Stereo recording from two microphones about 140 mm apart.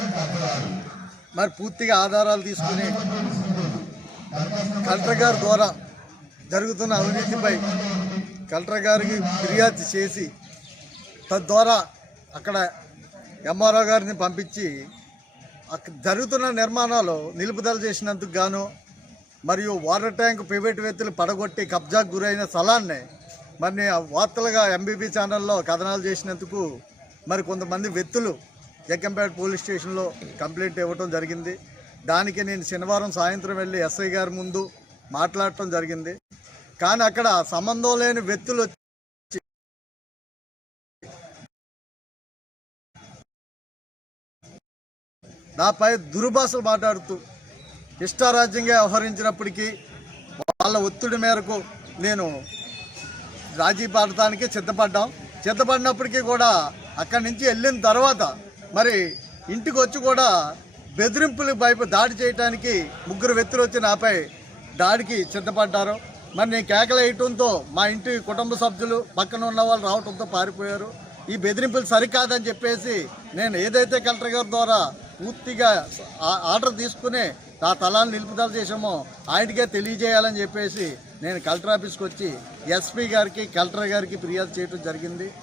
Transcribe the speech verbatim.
మరి పూర్తిగా ఆధారాలు తీసుకుని కలెక్టర్ గారి ద్వారా జరుగుతున్న అవినీతిపై కలెక్టర్ గారికి ఫిర్యాదు చేసి తద్వారా అక్కడ ఎంఆర్ఓ గారిని పంపించి జరుగుతున్న నిర్మాణాలు నిలుపుదల చేసినందుకు గాను మరియు వాటర్ ట్యాంక్ ప్రైవేటు వ్యక్తులు పడగొట్టి కబ్జాకు గురైన స్థలాన్ని మరి వార్తలుగా ఎంబీబీ ఛానల్లో కథనాలు చేసినందుకు మరి కొంతమంది వ్యక్తులు జగ్గంపేట పోలీస్ స్టేషన్లో కంప్లైంట్ ఇవ్వటం జరిగింది. దానికి నేను శనివారం సాయంత్రం వెళ్ళి ఎస్ఐ గారి ముందు మాట్లాడటం జరిగింది. కానీ అక్కడ సంబంధం లేని వ్యక్తులు వచ్చి నాపై దుర్భాషలు మాట్లాడుతూ ఇష్టారాజ్యంగా వ్యవహరించినప్పటికీ వాళ్ళ ఒత్తిడి మేరకు నేను రాజీ పడటానికి సిద్ధపడ్డాం. సిద్ధపడినప్పటికీ కూడా అక్కడి నుంచి వెళ్ళిన తర్వాత మరి ఇంటికి వచ్చి కూడా బెదిరింపులకు భయప దాడి చేయడానికి ముగ్గురు వ్యక్తులు వచ్చి నాపై దాడికి సిద్ధపడ్డారు. మరి నేను కేకలేయటంతో మా ఇంటి కుటుంబ సభ్యులు పక్కన ఉన్న వాళ్ళు రావడంతో పారిపోయారు. ఈ బెదిరింపులు సరికాదని చెప్పేసి నేను ఏదైతే కలెక్టర్ గారి ద్వారా పూర్తిగా ఆర్డర్ తీసుకుని ఆ తలాన్ని నిలుపుదల చేసామో ఆయనకే తెలియజేయాలని చెప్పేసి నేను కలెక్టర్ ఆఫీస్కి వచ్చి ఎస్పీ గారికి కలెక్టర్ గారికి ఫిర్యాదు చేయడం జరిగింది.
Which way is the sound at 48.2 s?
10° right (ahead or behind).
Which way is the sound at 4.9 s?
15° right (ahead or behind).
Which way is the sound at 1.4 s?
10° right (ahead or behind).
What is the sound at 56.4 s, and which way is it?
A man's voice, 10° left (ahead or behind).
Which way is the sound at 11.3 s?
10° right (ahead or behind).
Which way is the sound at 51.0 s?
10° right (ahead or behind).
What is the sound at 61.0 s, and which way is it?
A man's voice, 10° right (ahead or behind).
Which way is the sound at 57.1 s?
15° right (ahead or behind).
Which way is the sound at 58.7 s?
15° right (ahead or behind).